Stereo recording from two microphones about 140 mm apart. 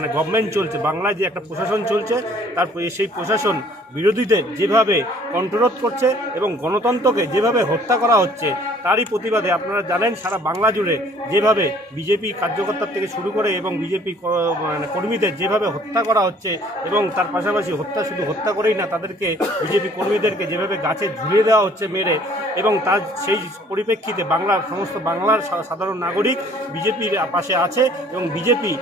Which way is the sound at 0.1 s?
15° right (ahead or behind).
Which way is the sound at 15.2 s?
20° right (ahead or behind).